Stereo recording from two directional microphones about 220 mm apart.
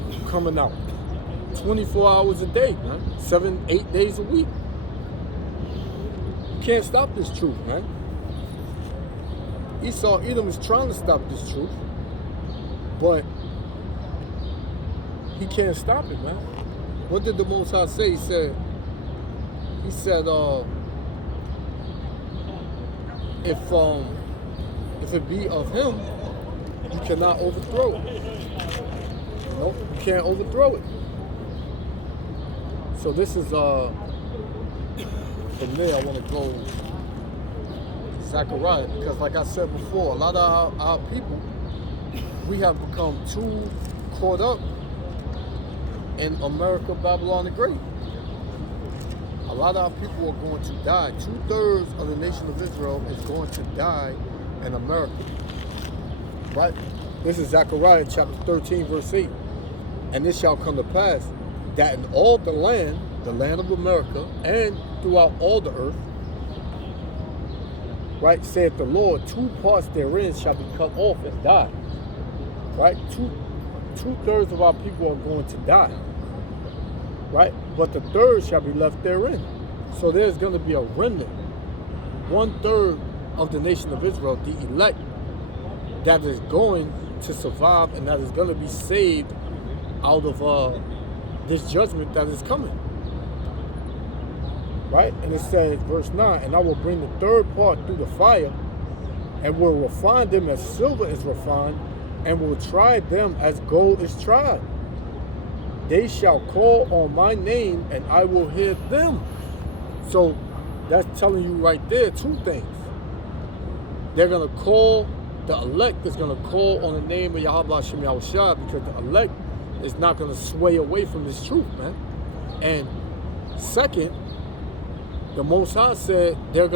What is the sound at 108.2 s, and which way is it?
Speech, 25° right (ahead or behind).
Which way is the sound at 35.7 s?
30° left (ahead or behind).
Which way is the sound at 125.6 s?
25° right (ahead or behind).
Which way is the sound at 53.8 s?
20° right (ahead or behind).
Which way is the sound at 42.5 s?
20° right (ahead or behind).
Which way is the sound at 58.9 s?
30° left (ahead or behind).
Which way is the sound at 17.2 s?
20° right (ahead or behind).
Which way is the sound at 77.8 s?
25° right (ahead or behind).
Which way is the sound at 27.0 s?
25° right (ahead or behind).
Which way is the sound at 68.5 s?
25° right (ahead or behind).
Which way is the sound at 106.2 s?
25° right (ahead or behind).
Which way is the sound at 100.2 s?
25° right (ahead or behind).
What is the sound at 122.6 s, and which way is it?
Speech, 25° right (ahead or behind).